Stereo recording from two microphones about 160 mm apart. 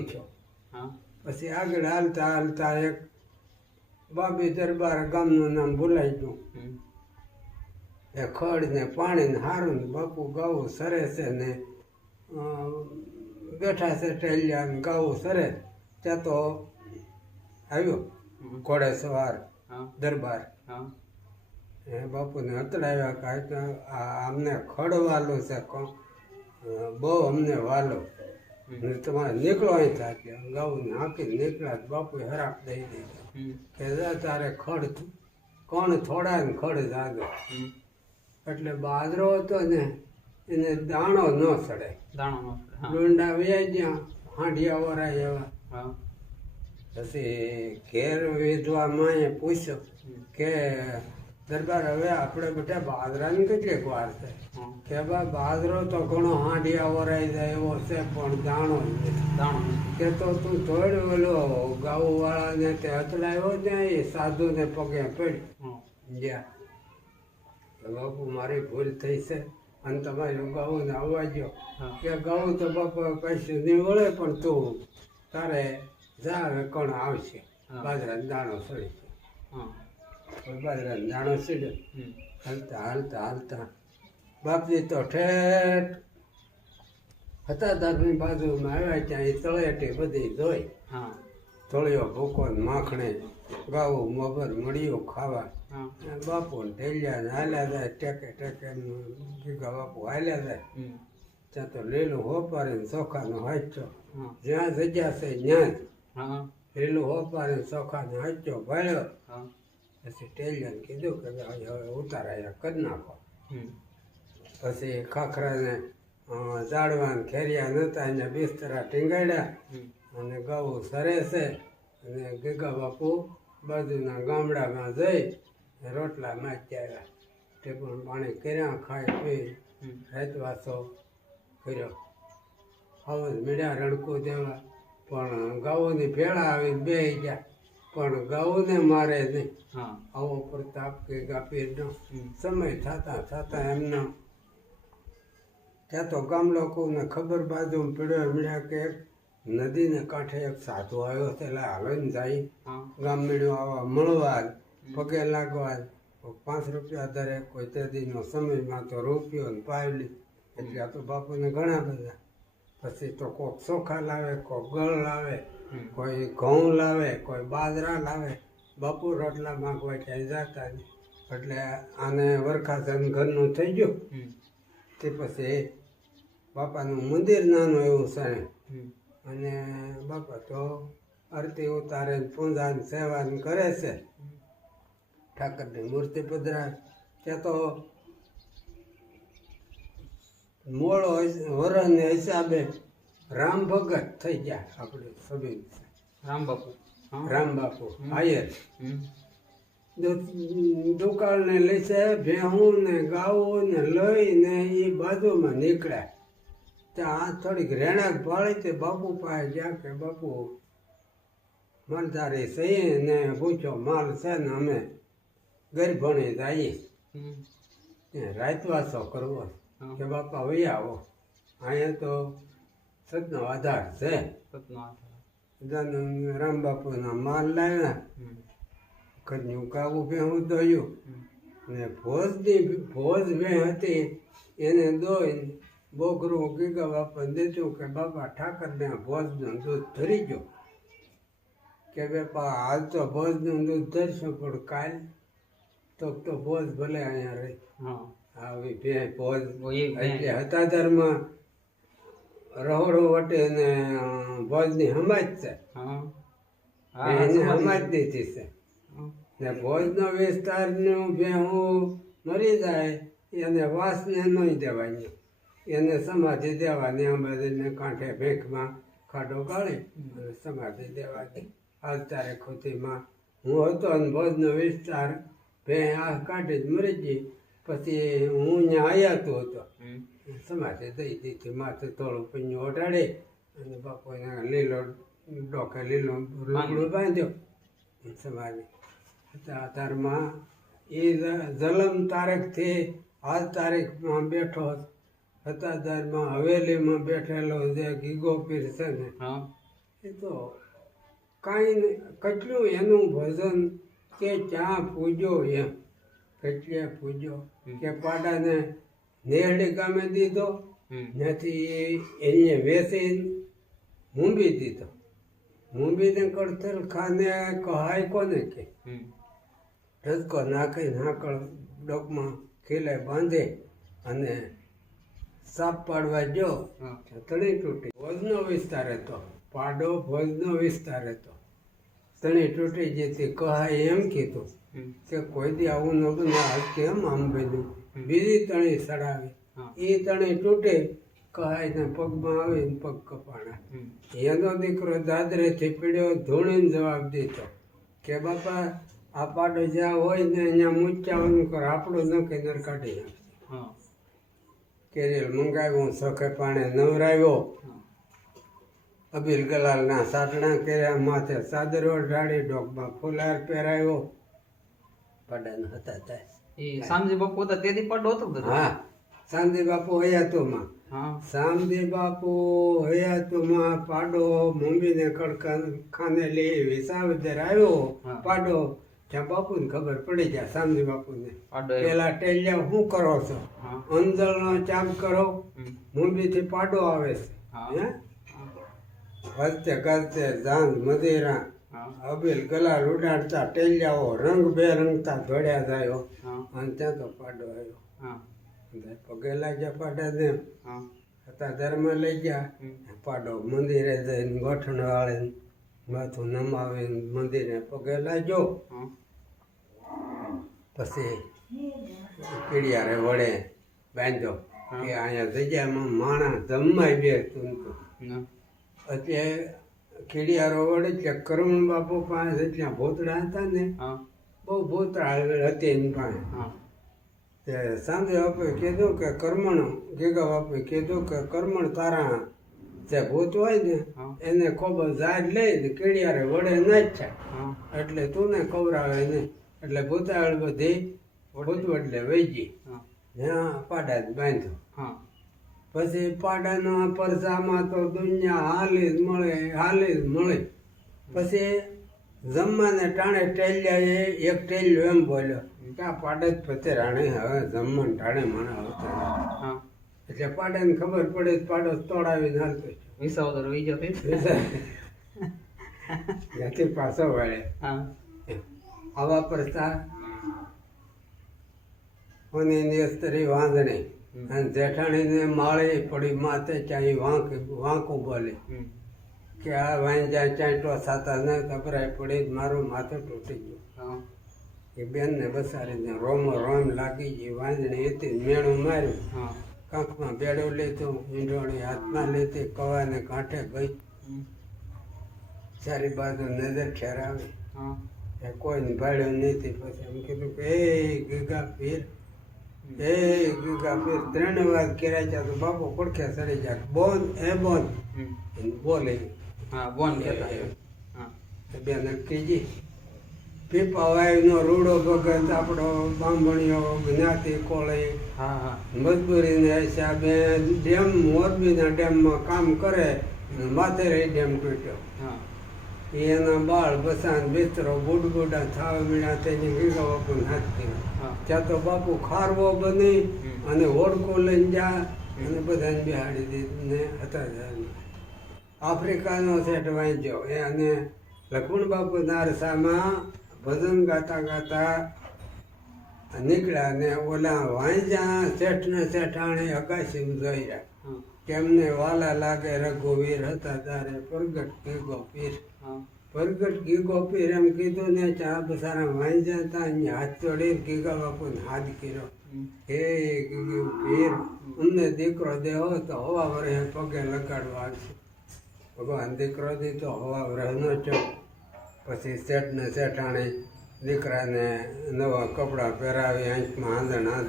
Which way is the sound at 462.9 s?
5° left (ahead or behind).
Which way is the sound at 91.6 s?
20° right (ahead or behind).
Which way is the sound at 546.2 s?
15° right (ahead or behind).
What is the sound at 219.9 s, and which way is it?
A man's voice, 15° right (ahead or behind).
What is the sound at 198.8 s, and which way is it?
Speech, 5° left (ahead or behind).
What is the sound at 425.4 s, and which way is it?
A man's voice, 15° right (ahead or behind).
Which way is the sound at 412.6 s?
15° right (ahead or behind).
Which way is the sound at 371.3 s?
15° right (ahead or behind).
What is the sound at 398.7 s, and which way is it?
Speech, 15° right (ahead or behind).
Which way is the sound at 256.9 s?
Centre (ahead or behind).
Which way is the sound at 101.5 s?
20° right (ahead or behind).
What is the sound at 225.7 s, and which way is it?
A man's voice, 20° right (ahead or behind).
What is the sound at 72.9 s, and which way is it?
A man's voice, 20° right (ahead or behind).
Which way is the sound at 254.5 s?
15° right (ahead or behind).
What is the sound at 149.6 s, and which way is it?
A man's voice, 20° right (ahead or behind).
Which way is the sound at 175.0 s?
20° right (ahead or behind).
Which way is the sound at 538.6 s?
15° right (ahead or behind).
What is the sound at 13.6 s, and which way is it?
Speech, 20° right (ahead or behind).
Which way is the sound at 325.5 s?
20° right (ahead or behind).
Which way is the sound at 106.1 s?
5° left (ahead or behind).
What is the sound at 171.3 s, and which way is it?
A man's voice, 20° right (ahead or behind).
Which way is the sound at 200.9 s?
15° right (ahead or behind).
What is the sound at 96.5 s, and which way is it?
A man's voice, 20° right (ahead or behind).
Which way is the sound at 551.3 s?
15° right (ahead or behind).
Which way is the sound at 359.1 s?
15° right (ahead or behind).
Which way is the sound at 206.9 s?
20° right (ahead or behind).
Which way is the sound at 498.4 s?
15° right (ahead or behind).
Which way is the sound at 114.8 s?
20° right (ahead or behind).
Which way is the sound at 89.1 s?
15° right (ahead or behind).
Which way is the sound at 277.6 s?
15° right (ahead or behind).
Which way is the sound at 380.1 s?
15° right (ahead or behind).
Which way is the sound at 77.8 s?
15° right (ahead or behind).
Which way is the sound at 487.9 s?
15° right (ahead or behind).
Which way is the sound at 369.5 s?
15° right (ahead or behind).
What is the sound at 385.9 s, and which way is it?
A man's voice, 15° right (ahead or behind).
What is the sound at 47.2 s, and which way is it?
A man's voice, 20° right (ahead or behind).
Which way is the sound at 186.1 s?
20° right (ahead or behind).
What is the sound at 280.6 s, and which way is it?
A man's voice, 15° right (ahead or behind).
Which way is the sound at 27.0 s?
20° right (ahead or behind).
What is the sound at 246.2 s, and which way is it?
A man's voice, 15° right (ahead or behind).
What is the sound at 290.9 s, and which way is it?
A man's voice, 20° right (ahead or behind).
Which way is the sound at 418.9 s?
15° right (ahead or behind).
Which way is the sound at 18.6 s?
20° right (ahead or behind).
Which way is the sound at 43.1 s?
20° right (ahead or behind).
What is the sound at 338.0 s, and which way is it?
A man's voice, 15° right (ahead or behind).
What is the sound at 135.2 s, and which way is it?
A man's voice, 15° right (ahead or behind).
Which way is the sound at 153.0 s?
20° right (ahead or behind).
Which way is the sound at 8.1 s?
20° right (ahead or behind).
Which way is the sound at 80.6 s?
20° right (ahead or behind).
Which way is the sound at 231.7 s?
20° right (ahead or behind).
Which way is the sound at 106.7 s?
20° right (ahead or behind).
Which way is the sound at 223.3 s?
15° right (ahead or behind).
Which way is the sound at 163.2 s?
20° right (ahead or behind).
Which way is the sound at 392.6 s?
15° right (ahead or behind).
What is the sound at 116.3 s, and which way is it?
A man's voice, 20° right (ahead or behind).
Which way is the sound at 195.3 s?
25° right (ahead or behind).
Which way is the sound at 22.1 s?
20° right (ahead or behind).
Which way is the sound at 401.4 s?
15° right (ahead or behind).